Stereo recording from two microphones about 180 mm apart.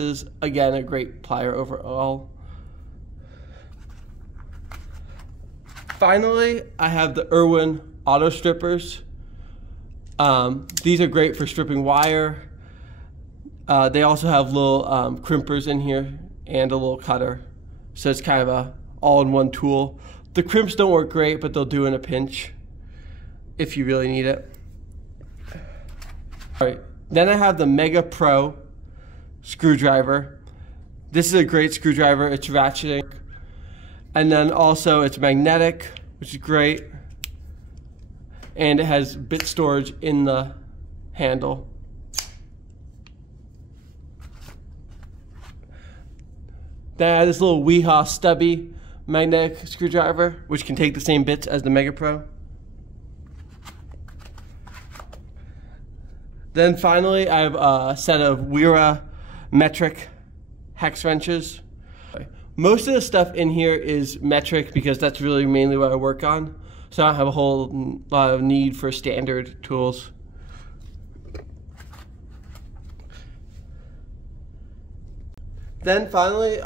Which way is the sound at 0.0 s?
35° right (ahead or behind).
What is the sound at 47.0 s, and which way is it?
A man's voice, 35° right (ahead or behind).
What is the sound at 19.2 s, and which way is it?
Speech, 45° right (ahead or behind).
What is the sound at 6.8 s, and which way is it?
Speech, 40° right (ahead or behind).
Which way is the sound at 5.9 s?
75° right (ahead or behind).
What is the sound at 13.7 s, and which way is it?
Speech, 45° right (ahead or behind).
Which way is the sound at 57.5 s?
35° right (ahead or behind).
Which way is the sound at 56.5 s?
60° right (ahead or behind).